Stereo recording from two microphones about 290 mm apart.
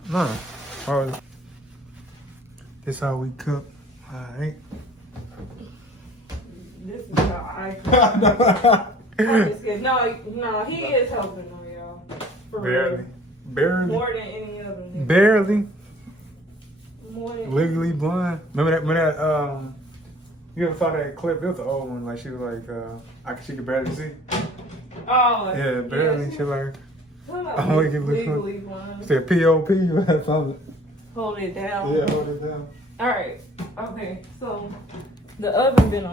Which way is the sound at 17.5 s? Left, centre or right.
Centre.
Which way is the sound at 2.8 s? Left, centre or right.
Centre.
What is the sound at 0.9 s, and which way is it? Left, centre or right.
Speech, centre.